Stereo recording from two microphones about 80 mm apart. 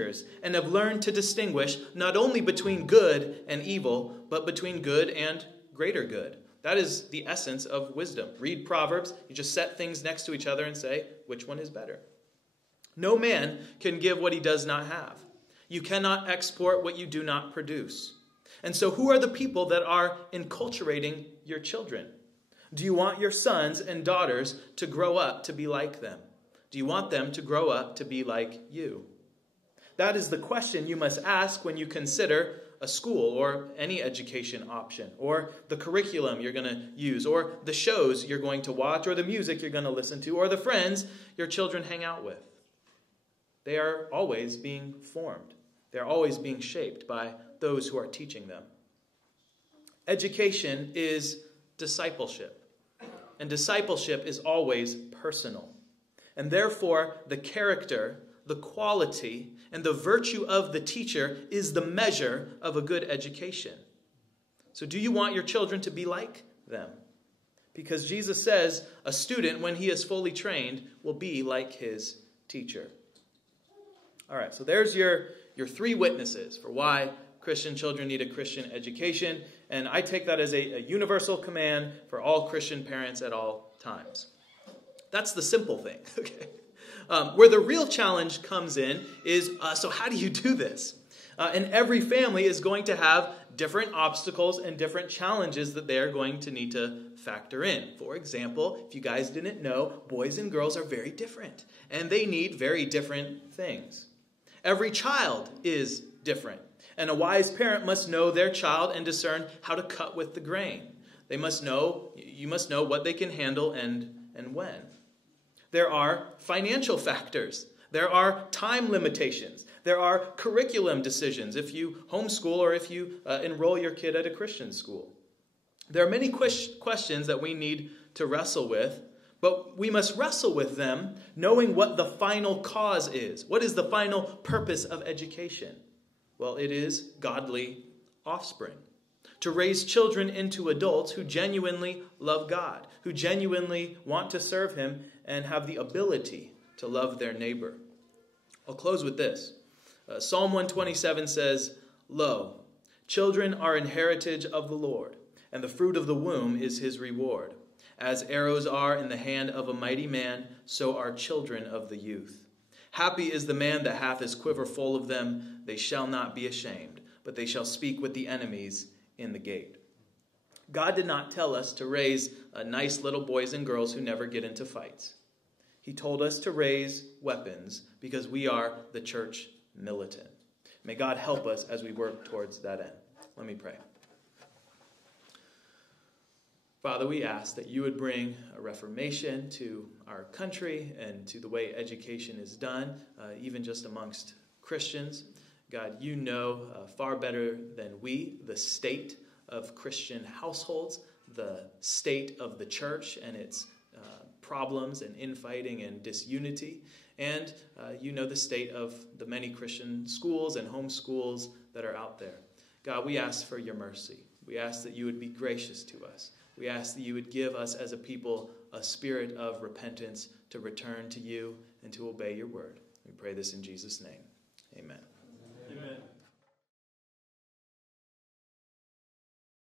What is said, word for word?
and have learned to distinguish not only between good and evil, but between good and greater good. That is the essence of wisdom. Read Proverbs, you just set things next to each other and say, which one is better? No man can give what he does not have. You cannot export what you do not produce. And so who are the people that are enculturating your children? Do you want your sons and daughters to grow up to be like them? Do you want them to grow up to be like you? That is the question you must ask when you consider a school or any education option, or the curriculum you're going to use, or the shows you're going to watch, or the music you're going to listen to, or the friends your children hang out with. They are always being formed. They are always being shaped by those who are teaching them. Education is discipleship, and discipleship is always personal. And therefore, the character, the quality, and the virtue of the teacher is the measure of a good education. So do you want your children to be like them? Because Jesus says a student, when he is fully trained, will be like his teacher. All right, so there's your, your three witnesses for why Christian children need a Christian education. And I take that as a, a universal command for all Christian parents at all times. That's the simple thing, okay? Um, where the real challenge comes in is, uh, so how do you do this? Uh, and every family is going to have different obstacles and different challenges that they are going to need to factor in. For example, if you guys didn't know, boys and girls are very different, and they need very different things. Every child is different, and a wise parent must know their child and discern how to cut with the grain. They must know, you must know what they can handle and, and when. There are financial factors. There are time limitations. There are curriculum decisions if you homeschool or if you uh, enroll your kid at a Christian school. There are many que- questions that we need to wrestle with, but we must wrestle with them knowing what the final cause is. What is the final purpose of education? Well, it is godly offspring. To raise children into adults who genuinely love God, who genuinely want to serve him and have the ability to love their neighbor. I'll close with this. Uh, Psalm one twenty-seven says, "Lo, children are an heritage of the Lord, and the fruit of the womb is his reward. As arrows are in the hand of a mighty man, so are children of the youth. Happy is the man that hath his quiver full of them. They shall not be ashamed, but they shall speak with the enemies in the gate." God did not tell us to raise uh, nice little boys and girls who never get into fights. He told us to raise weapons because we are the church militant. May God help us as we work towards that end. Let me pray. Father, we ask that you would bring a reformation to our country and to the way education is done, uh, even just amongst Christians. God, you know uh, far better than we the state of Christian households, the state of the church and its uh, problems and infighting and disunity. And uh, you know the state of the many Christian schools and homeschools that are out there. God, we ask for your mercy. We ask that you would be gracious to us. We ask that you would give us as a people a spirit of repentance to return to you and to obey your word. We pray this in Jesus' name. Amen. Amen.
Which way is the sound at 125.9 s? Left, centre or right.
Centre.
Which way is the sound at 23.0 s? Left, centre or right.
Right.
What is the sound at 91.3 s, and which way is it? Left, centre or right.
Speech, centre.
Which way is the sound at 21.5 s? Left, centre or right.
Centre.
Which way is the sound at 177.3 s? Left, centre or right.
Centre.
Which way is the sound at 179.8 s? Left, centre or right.
Centre.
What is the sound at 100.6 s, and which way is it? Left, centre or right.
A man's voice, centre.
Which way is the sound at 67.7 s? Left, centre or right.
Right.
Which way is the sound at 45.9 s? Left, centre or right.
Centre.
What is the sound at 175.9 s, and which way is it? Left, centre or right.
Speech, right.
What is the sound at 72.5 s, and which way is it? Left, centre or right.
Speech, centre.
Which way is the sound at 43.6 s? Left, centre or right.
Centre.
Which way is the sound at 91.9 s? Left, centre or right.
Right.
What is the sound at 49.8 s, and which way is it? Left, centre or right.
Speech, right.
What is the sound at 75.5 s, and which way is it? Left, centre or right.
Speech, centre.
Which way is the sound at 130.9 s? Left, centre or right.
Right.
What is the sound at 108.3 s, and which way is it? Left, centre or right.
A man's voice, centre.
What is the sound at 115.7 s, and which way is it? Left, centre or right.
Speech, right.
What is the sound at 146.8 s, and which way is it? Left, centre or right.
A man's voice, centre.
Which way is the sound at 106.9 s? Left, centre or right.
Right.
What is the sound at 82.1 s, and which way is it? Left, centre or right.
Speech, centre.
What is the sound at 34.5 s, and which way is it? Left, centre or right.
Speech, centre.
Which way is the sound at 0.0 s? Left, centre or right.
Centre.